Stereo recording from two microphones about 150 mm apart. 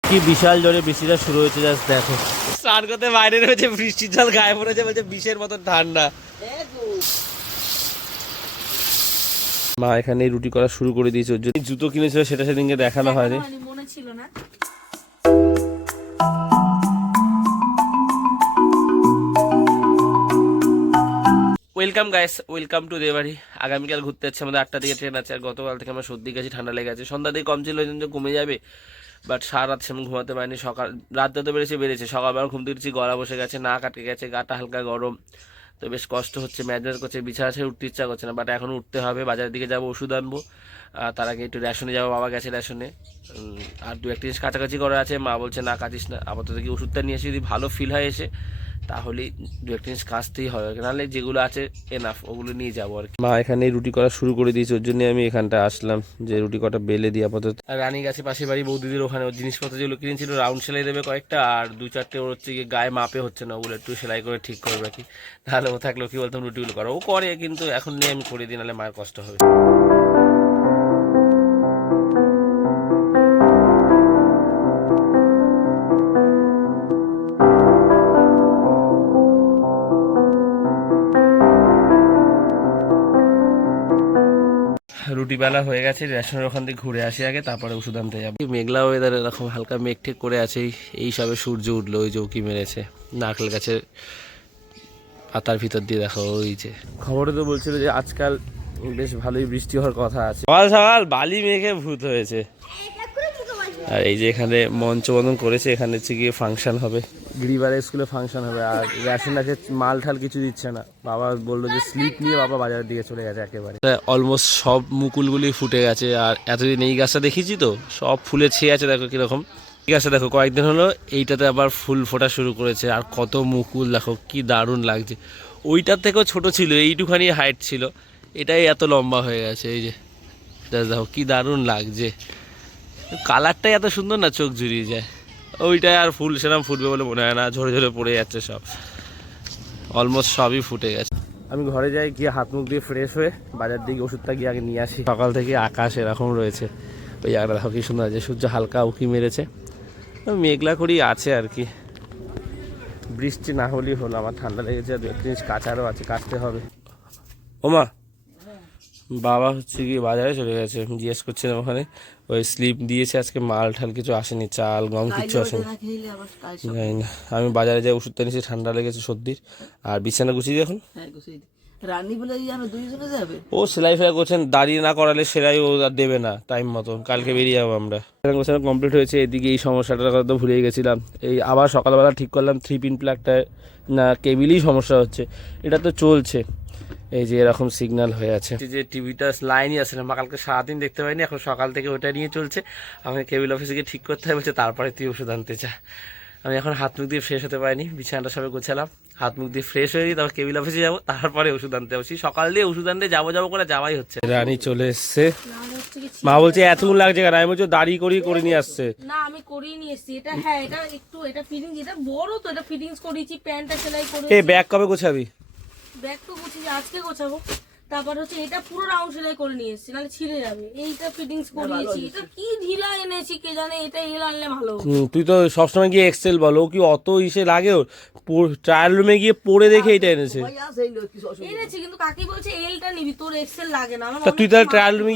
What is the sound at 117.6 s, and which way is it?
Speech, 5° left (ahead or behind).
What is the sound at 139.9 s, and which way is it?
Speech, 5° left (ahead or behind).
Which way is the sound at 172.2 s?
30° left (ahead or behind).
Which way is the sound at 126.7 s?
5° left (ahead or behind).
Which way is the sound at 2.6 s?
5° left (ahead or behind).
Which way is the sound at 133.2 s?
10° left (ahead or behind).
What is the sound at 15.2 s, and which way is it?
Music, centre (ahead or behind).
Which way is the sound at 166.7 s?
15° left (ahead or behind).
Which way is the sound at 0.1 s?
15° left (ahead or behind).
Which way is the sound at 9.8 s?
5° left (ahead or behind).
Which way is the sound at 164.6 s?
20° left (ahead or behind).